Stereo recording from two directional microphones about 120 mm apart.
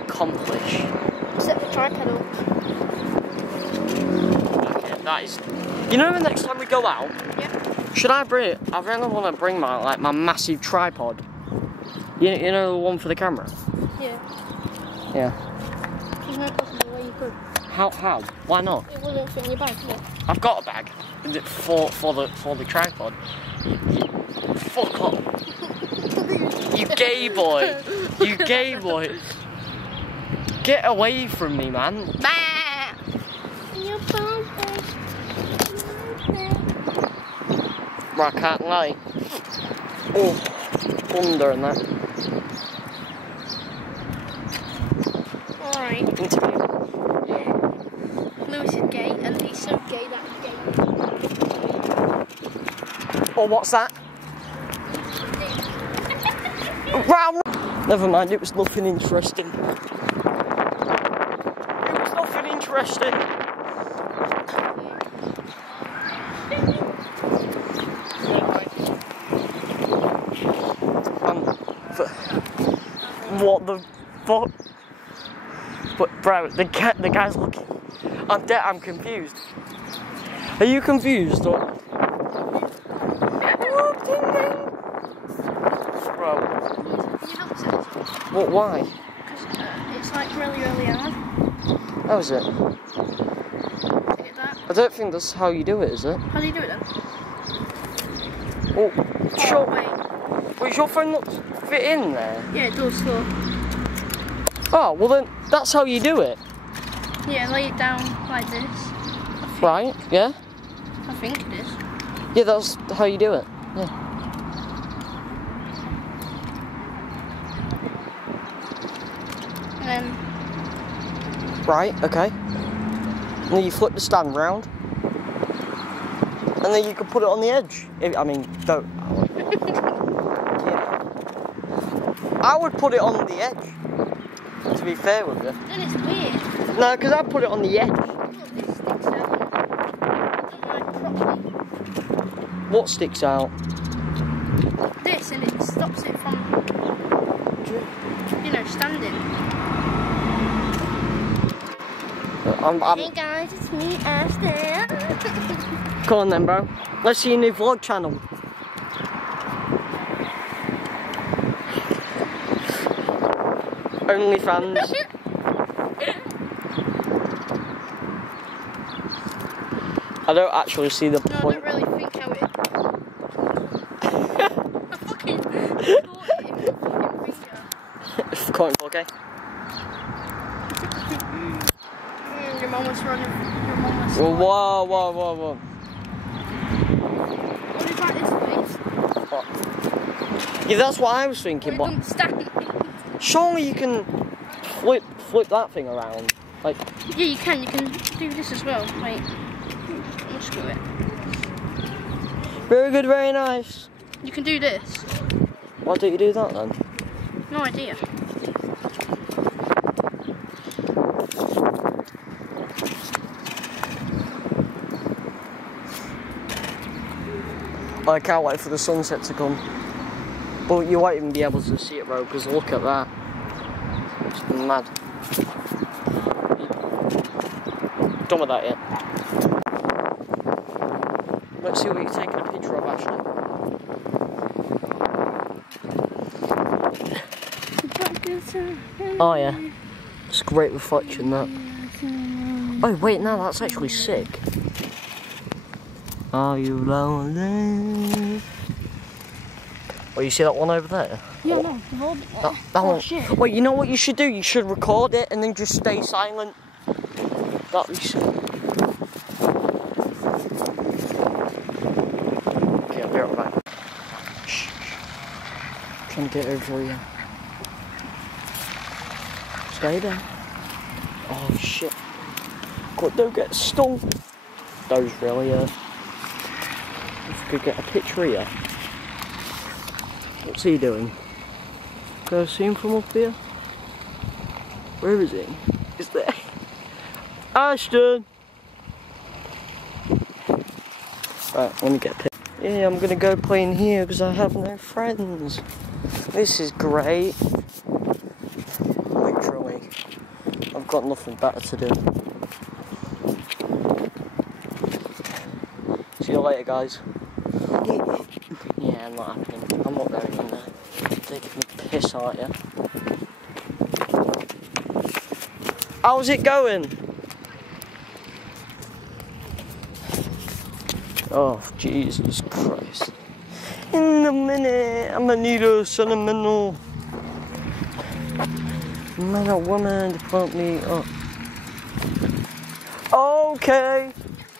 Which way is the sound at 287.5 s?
5° right (ahead or behind).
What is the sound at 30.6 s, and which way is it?
Speech, 10° left (ahead or behind).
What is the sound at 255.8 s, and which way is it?
Speech, 15° left (ahead or behind).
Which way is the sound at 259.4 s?
60° left (ahead or behind).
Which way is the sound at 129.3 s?
10° right (ahead or behind).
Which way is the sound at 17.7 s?
50° right (ahead or behind).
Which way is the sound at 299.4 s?
15° left (ahead or behind).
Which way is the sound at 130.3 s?
45° right (ahead or behind).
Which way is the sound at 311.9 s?
Centre (ahead or behind).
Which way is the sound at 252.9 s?
10° right (ahead or behind).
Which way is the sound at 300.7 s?
15° left (ahead or behind).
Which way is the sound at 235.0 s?
35° left (ahead or behind).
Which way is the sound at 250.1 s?
5° right (ahead or behind).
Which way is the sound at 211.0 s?
60° left (ahead or behind).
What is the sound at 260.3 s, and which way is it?
Boat, 70° right (ahead or behind).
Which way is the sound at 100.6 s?
10° right (ahead or behind).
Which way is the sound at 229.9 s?
25° left (ahead or behind).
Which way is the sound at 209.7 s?
50° right (ahead or behind).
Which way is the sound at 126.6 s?
5° right (ahead or behind).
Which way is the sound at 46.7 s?
70° right (ahead or behind).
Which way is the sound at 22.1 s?
Centre (ahead or behind).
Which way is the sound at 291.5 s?
25° left (ahead or behind).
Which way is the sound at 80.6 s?
5° right (ahead or behind).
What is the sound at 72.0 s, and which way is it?
Speech, 5° left (ahead or behind).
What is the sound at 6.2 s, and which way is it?
Speech, 5° left (ahead or behind).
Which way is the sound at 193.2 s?
Centre (ahead or behind).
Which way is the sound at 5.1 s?
Centre (ahead or behind).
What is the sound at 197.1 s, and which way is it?
Speech, 5° left (ahead or behind).